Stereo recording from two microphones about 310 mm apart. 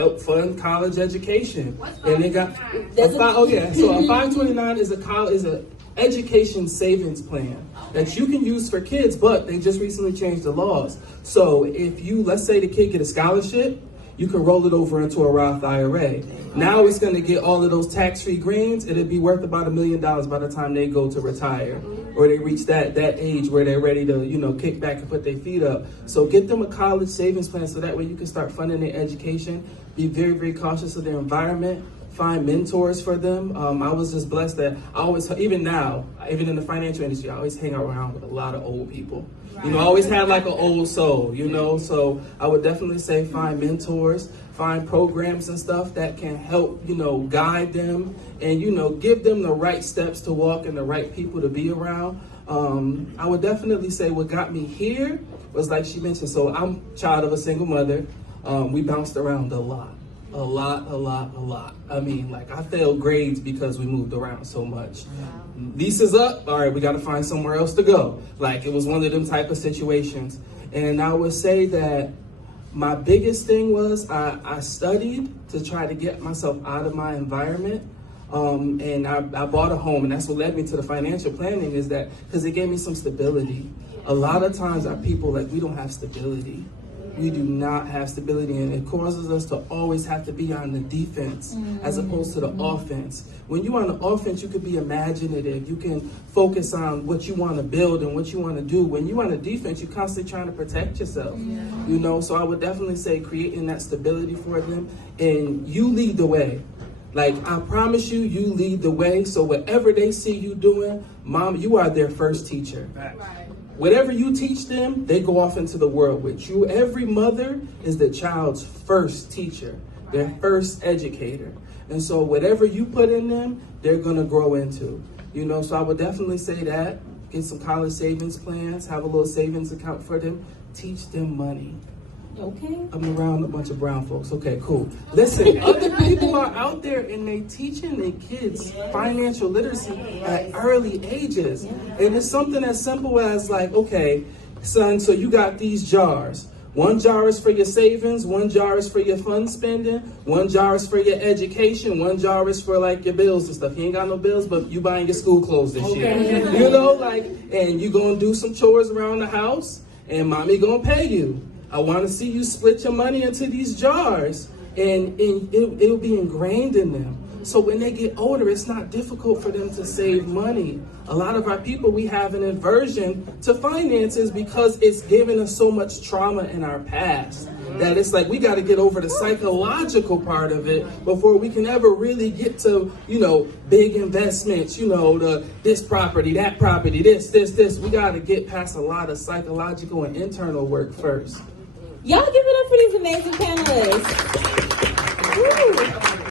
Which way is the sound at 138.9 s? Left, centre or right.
Centre.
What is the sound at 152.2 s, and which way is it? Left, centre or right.
A woman's voice, centre.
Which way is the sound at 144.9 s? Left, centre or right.
Left.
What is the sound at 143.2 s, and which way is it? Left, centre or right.
Speech, left.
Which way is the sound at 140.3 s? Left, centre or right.
Centre.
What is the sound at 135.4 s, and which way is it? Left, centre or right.
Speech, left.